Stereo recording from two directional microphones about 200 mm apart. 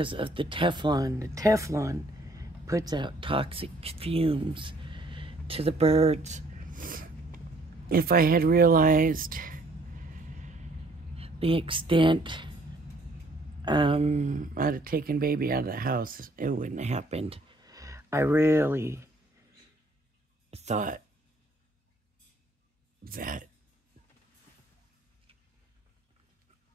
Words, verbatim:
Because of the Teflon. The Teflon puts out toxic fumes to the birds. If I had realized the extent, um, I'd have taken baby out of the house. It wouldn't have happened. I really thought that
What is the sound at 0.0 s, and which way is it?
Speech, 25° right (ahead or behind).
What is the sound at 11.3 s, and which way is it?
Speech, 25° right (ahead or behind).